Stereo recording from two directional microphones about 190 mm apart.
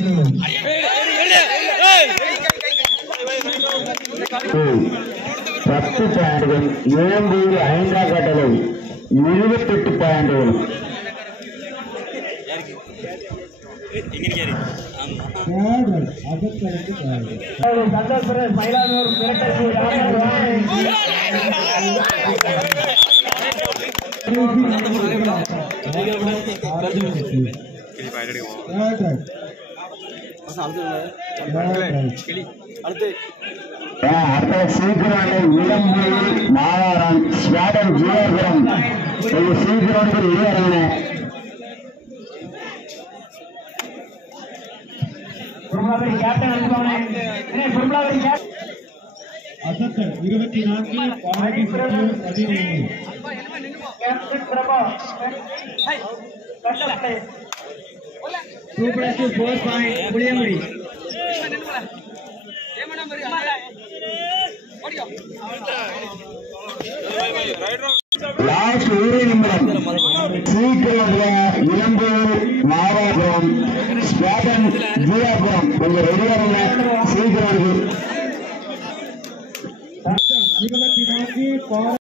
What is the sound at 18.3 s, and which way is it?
A man's voice, 40° left (ahead or behind).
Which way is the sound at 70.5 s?
40° left (ahead or behind).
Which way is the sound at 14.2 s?
55° right (ahead or behind).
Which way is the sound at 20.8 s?
55° right (ahead or behind).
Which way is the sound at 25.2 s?
50° right (ahead or behind).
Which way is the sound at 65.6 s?
45° right (ahead or behind).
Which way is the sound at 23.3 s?
40° right (ahead or behind).